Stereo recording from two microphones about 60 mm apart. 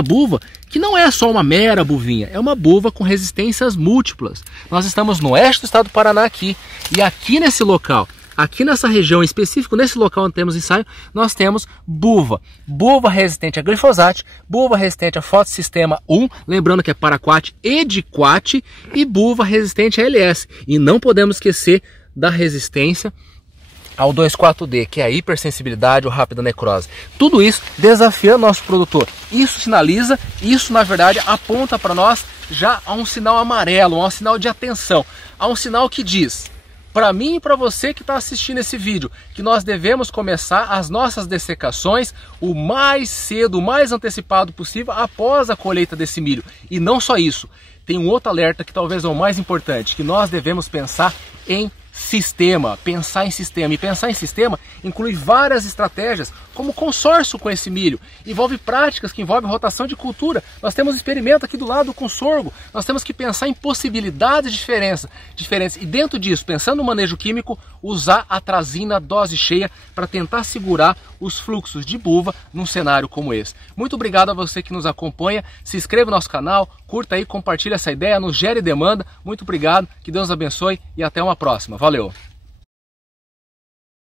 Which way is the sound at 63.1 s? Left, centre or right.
Centre.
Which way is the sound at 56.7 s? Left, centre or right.
Left.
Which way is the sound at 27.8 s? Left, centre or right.
Right.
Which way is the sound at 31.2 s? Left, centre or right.
Centre.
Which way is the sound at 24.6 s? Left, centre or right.
Centre.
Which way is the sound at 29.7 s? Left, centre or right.
Centre.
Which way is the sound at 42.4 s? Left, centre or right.
Centre.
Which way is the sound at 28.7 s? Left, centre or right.
Right.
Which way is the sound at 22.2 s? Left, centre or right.
Centre.